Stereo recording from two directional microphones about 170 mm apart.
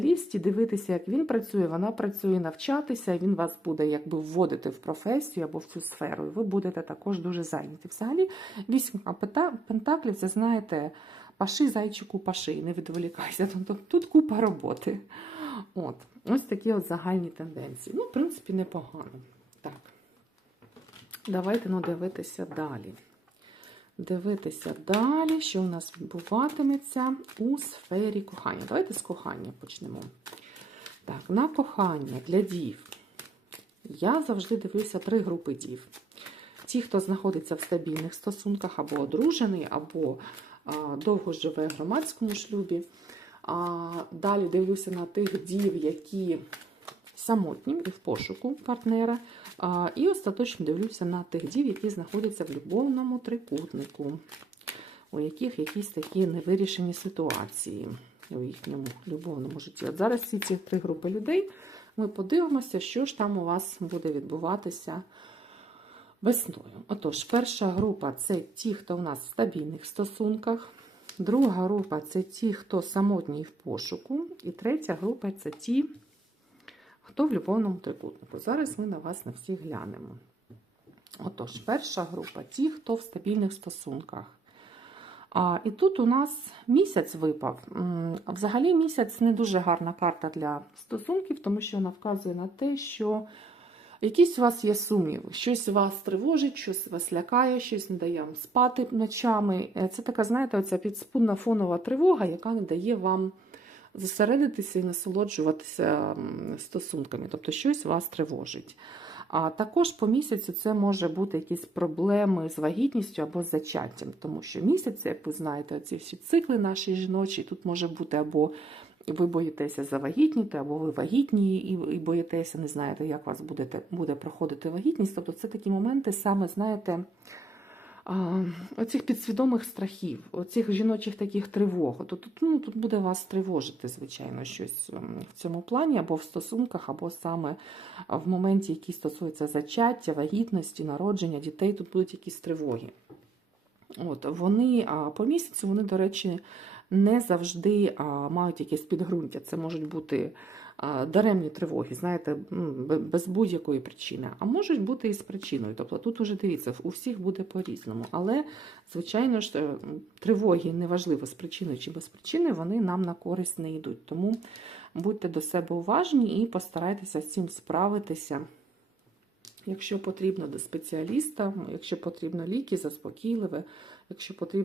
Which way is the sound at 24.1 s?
30° right (ahead or behind).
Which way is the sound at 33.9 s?
30° right (ahead or behind).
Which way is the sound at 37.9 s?
20° right (ahead or behind).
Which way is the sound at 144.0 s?
40° right (ahead or behind).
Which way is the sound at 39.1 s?
50° right (ahead or behind).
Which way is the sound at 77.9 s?
25° right (ahead or behind).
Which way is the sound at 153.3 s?
40° right (ahead or behind).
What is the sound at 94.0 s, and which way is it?
Speech, 35° right (ahead or behind).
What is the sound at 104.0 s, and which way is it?
Speech, 50° right (ahead or behind).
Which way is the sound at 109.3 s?
25° right (ahead or behind).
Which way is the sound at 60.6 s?
40° left (ahead or behind).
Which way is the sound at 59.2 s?
25° right (ahead or behind).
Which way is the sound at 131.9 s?
5° right (ahead or behind).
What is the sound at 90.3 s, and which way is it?
Speech, 20° right (ahead or behind).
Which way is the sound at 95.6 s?
50° right (ahead or behind).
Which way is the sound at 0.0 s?
Centre (ahead or behind).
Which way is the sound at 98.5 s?
40° right (ahead or behind).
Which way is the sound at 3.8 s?
25° right (ahead or behind).